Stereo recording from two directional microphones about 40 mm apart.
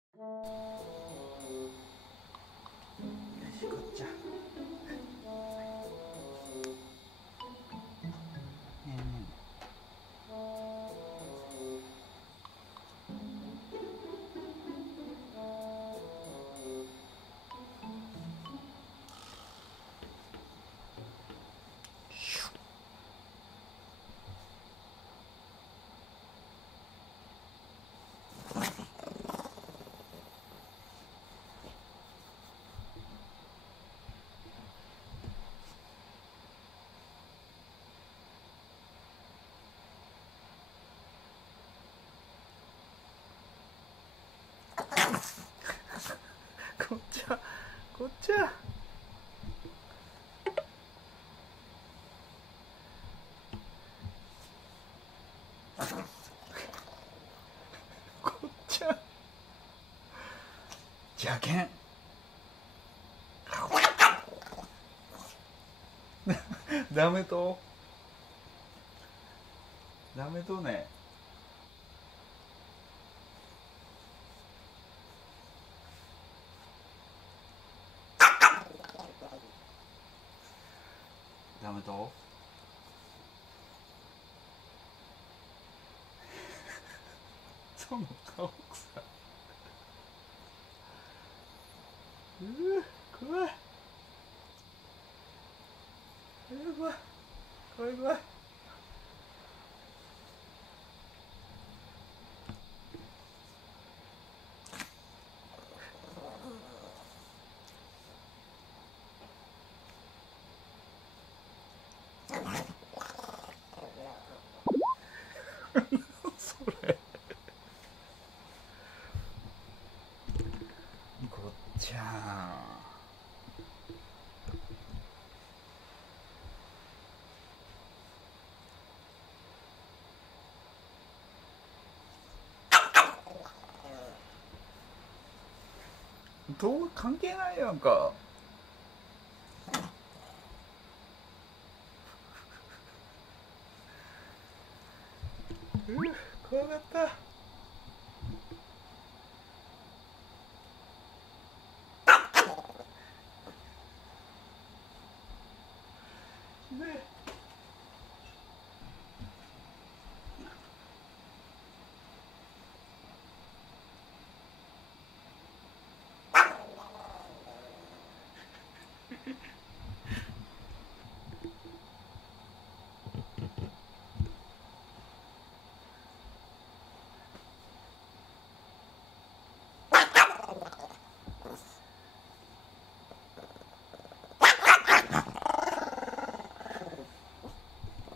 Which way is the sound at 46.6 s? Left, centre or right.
Right.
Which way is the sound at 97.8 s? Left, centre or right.
Right.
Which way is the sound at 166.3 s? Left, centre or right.
Centre.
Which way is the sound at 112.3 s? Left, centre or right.
Centre.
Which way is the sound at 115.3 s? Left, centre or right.
Right.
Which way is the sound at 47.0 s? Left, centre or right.
Right.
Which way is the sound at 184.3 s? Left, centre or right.
Centre.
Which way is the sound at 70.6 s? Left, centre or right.
Centre.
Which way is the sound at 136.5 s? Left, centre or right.
Right.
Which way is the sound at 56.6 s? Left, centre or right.
Right.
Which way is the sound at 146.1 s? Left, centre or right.
Right.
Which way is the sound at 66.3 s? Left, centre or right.
Centre.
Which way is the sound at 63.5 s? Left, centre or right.
Centre.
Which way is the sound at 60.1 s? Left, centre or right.
Centre.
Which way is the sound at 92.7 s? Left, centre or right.
Centre.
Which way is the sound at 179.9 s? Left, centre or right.
Centre.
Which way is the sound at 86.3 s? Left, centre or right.
Centre.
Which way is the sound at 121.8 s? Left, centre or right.
Right.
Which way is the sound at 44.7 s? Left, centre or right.
Centre.